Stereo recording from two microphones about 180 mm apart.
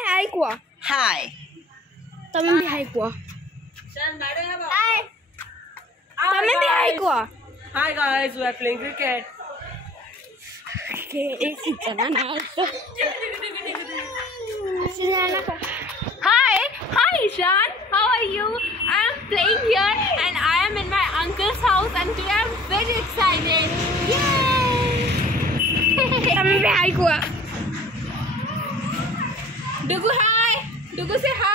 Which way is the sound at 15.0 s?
20° right (ahead or behind).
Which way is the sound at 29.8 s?
40° right (ahead or behind).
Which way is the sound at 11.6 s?
30° right (ahead or behind).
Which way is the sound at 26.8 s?
5° left (ahead or behind).